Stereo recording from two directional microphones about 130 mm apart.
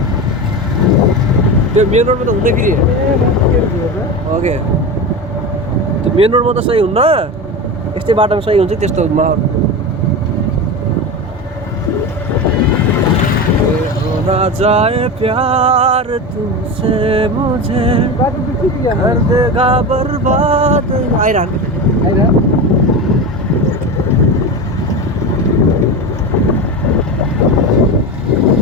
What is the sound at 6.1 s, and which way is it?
Speech, 45° right (ahead or behind).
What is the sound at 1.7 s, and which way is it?
Speech, 60° right (ahead or behind).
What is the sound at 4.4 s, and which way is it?
Speech, 65° right (ahead or behind).